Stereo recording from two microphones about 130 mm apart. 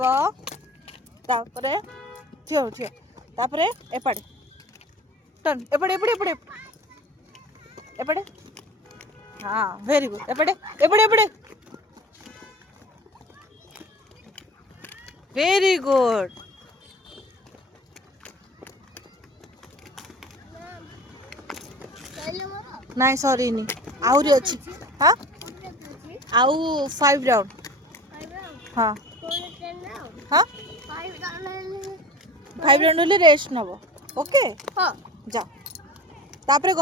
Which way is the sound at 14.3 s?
10° left (ahead or behind).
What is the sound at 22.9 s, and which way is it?
A woman's voice, 20° right (ahead or behind).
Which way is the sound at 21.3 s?
Centre (ahead or behind).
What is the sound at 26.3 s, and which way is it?
Speech, 35° right (ahead or behind).